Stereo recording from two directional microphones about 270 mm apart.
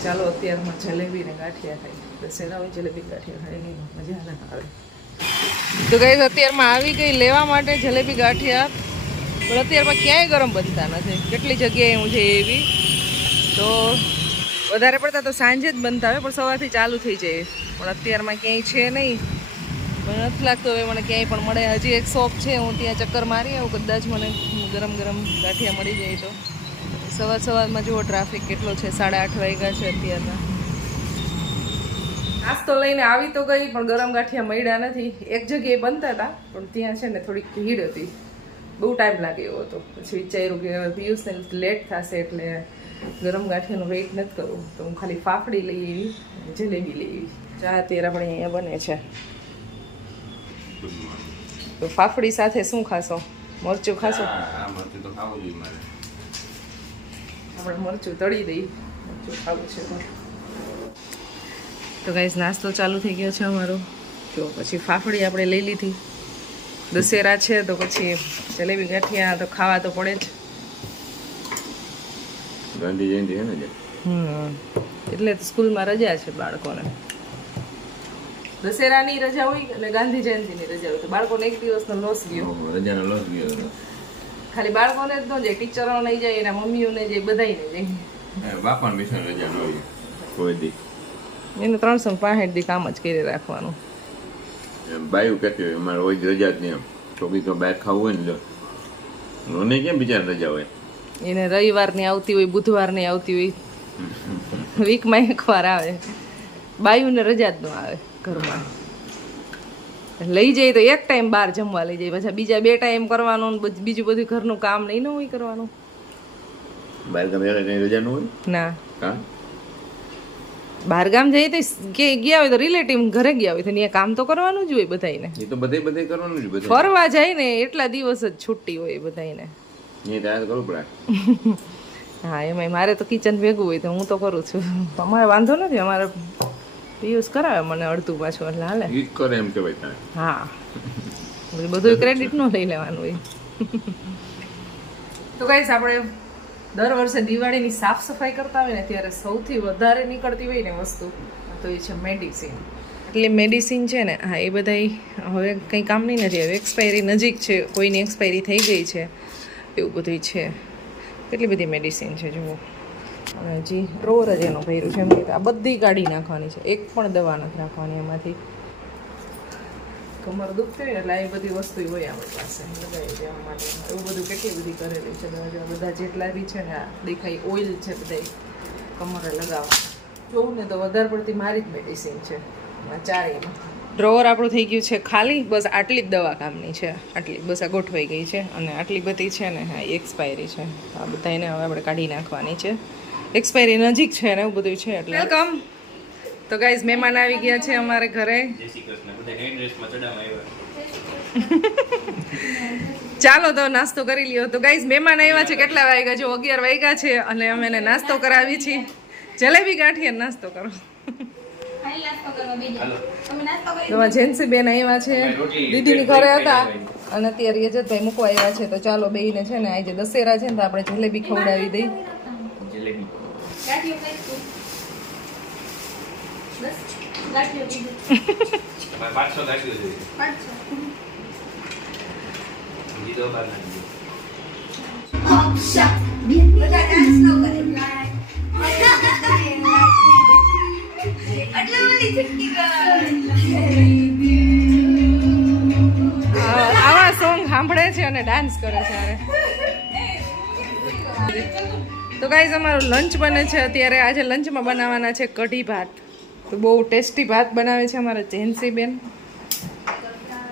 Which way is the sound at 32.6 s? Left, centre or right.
Centre.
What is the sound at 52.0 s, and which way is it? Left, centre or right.
Speech, centre.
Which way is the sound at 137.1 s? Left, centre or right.
Centre.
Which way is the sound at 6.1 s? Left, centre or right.
Centre.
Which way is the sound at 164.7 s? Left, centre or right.
Left.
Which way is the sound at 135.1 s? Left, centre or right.
Centre.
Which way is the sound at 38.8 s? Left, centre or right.
Centre.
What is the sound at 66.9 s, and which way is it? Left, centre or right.
Speech, centre.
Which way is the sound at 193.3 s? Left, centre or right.
Centre.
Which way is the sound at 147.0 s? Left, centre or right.
Centre.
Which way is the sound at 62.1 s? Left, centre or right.
Centre.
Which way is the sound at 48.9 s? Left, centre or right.
Centre.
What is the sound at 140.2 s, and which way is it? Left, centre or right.
A woman's voice, centre.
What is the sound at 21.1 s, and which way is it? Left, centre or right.
Speech, centre.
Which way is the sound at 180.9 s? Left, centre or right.
Centre.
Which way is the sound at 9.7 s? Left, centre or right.
Centre.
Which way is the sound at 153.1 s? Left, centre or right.
Centre.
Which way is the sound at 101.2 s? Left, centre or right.
Centre.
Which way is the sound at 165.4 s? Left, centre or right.
Centre.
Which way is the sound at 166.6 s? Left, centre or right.
Centre.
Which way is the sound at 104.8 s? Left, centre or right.
Centre.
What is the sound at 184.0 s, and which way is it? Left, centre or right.
A woman's voice, centre.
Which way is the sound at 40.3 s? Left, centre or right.
Centre.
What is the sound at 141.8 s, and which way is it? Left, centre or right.
A woman's voice, centre.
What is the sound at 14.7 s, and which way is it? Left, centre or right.
Speech, centre.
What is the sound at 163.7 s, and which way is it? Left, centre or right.
Speech, centre.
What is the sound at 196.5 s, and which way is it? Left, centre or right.
A woman's voice, centre.